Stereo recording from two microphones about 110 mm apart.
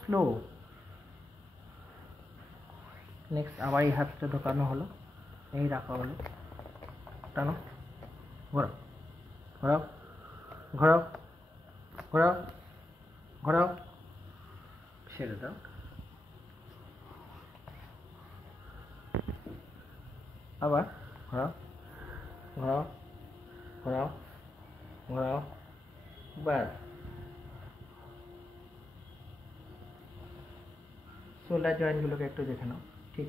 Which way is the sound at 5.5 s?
20° right (ahead or behind).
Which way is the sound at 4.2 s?
10° right (ahead or behind).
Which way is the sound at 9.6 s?
20° right (ahead or behind).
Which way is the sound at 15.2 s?
20° right (ahead or behind).